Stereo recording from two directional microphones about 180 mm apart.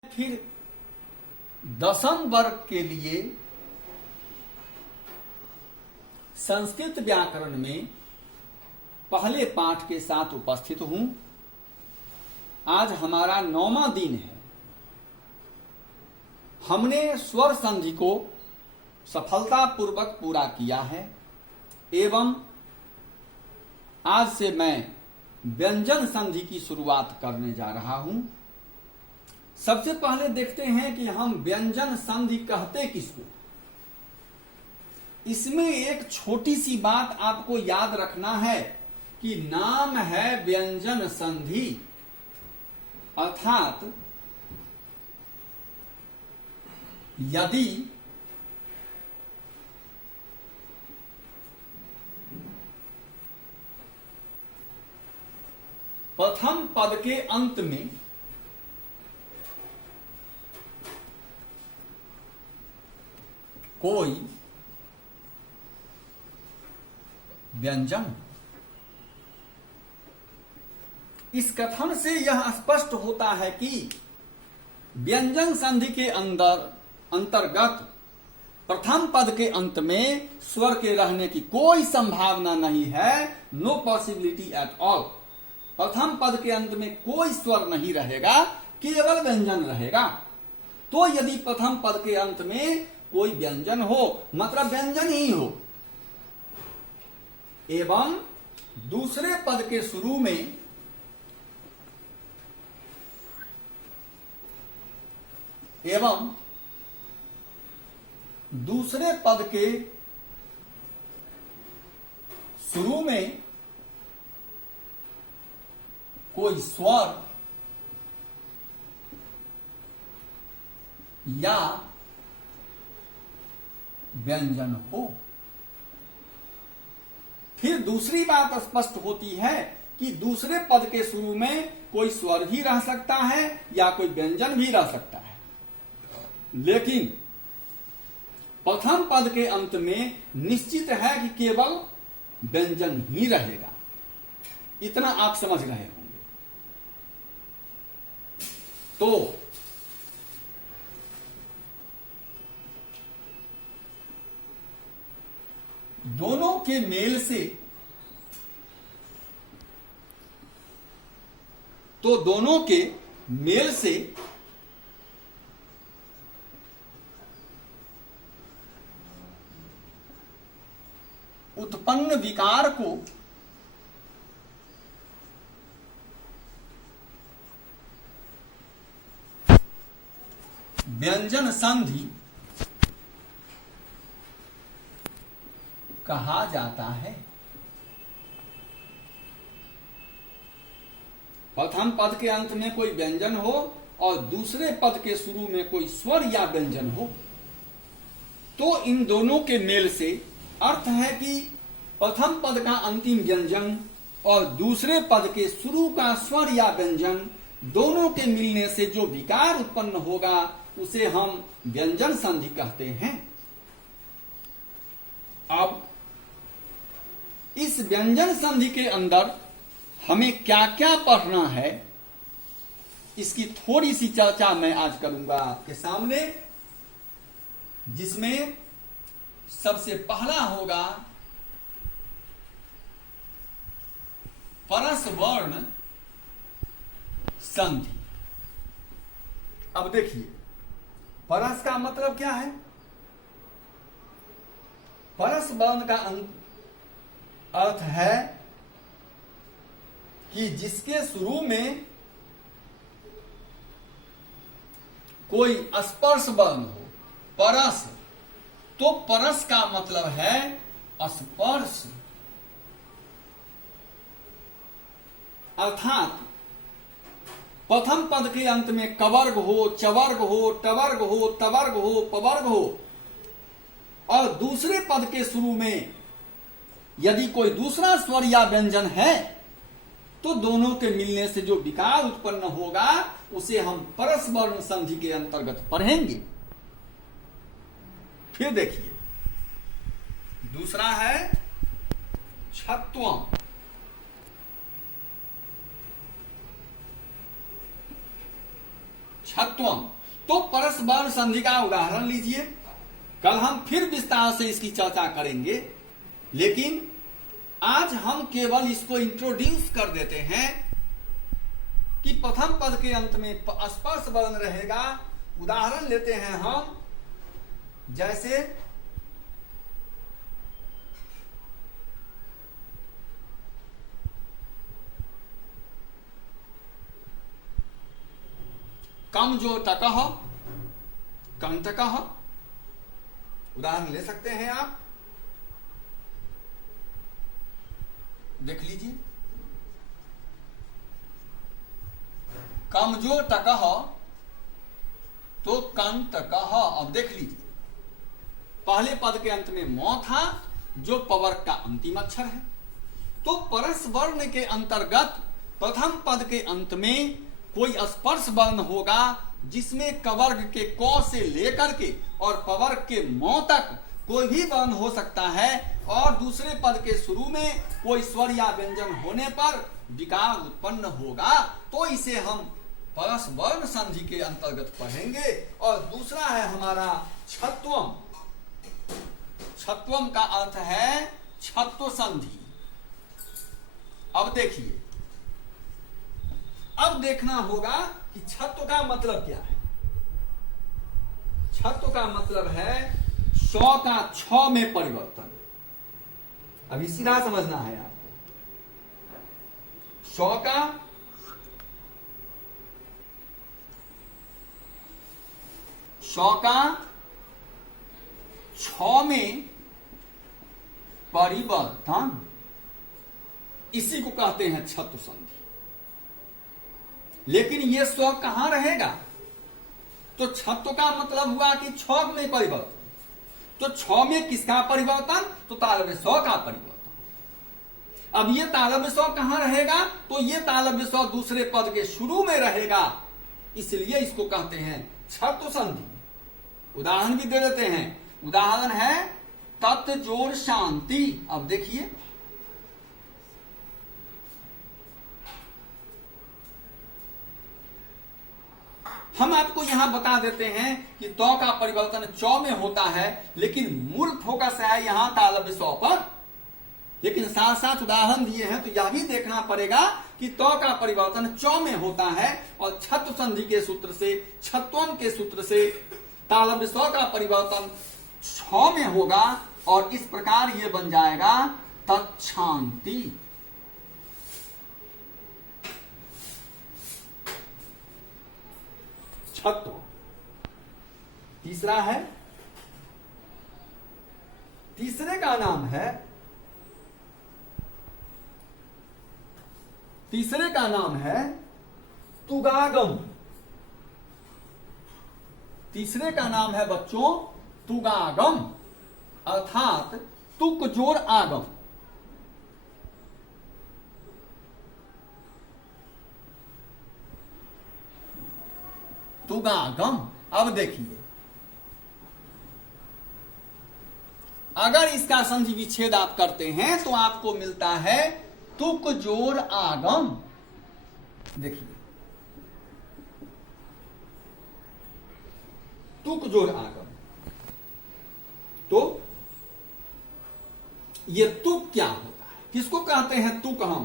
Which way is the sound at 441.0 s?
25° right (ahead or behind).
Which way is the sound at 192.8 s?
55° right (ahead or behind).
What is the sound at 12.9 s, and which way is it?
Speech, 30° right (ahead or behind).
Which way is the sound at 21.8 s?
10° right (ahead or behind).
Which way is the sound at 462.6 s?
25° right (ahead or behind).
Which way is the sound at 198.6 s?
60° right (ahead or behind).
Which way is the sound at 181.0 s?
10° right (ahead or behind).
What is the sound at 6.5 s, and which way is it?
A man's voice, 10° right (ahead or behind).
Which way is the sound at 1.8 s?
10° right (ahead or behind).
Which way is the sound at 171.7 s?
5° right (ahead or behind).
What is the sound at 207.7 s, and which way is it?
Speech, 55° right (ahead or behind).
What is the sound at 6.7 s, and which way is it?
Speech, 30° right (ahead or behind).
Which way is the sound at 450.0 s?
25° right (ahead or behind).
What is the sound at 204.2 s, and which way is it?
Speech, 55° right (ahead or behind).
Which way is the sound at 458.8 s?
25° right (ahead or behind).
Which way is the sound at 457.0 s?
45° right (ahead or behind).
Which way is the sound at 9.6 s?
30° right (ahead or behind).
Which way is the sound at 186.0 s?
15° right (ahead or behind).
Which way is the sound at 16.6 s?
25° right (ahead or behind).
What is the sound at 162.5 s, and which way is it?
A man's voice, 35° right (ahead or behind).